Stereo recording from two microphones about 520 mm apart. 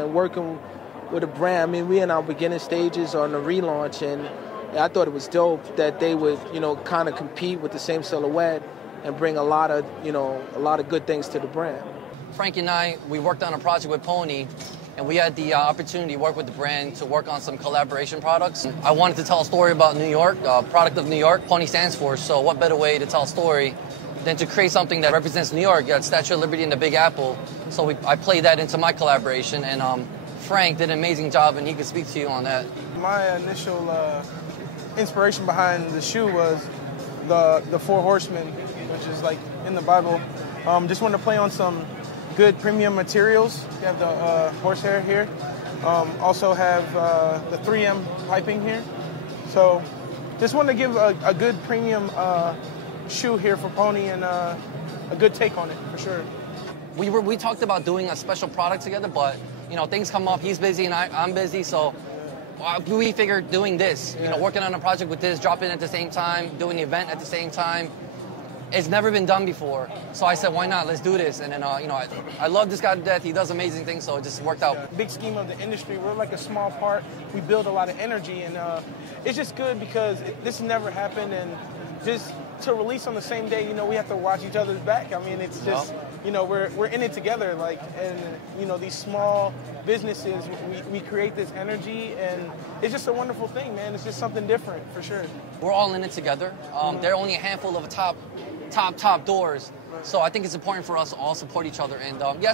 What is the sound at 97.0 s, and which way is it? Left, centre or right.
Speech, right.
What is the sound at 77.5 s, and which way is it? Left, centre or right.
Speech, left.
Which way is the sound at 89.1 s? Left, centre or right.
Left.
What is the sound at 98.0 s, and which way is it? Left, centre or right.
Speech, right.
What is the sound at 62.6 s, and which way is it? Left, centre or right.
Speech, right.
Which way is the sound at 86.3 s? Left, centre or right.
Left.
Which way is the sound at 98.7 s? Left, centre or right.
Right.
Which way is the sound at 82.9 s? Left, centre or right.
Left.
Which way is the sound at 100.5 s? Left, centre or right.
Right.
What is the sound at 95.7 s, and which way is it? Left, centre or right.
Speech, right.